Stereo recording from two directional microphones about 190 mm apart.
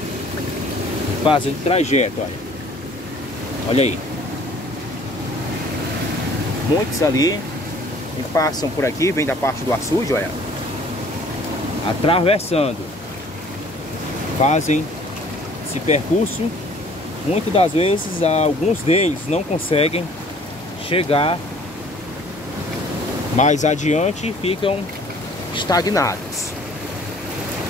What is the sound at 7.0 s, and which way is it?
Speech, 20° left (ahead or behind).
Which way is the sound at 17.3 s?
30° left (ahead or behind).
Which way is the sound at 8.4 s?
20° left (ahead or behind).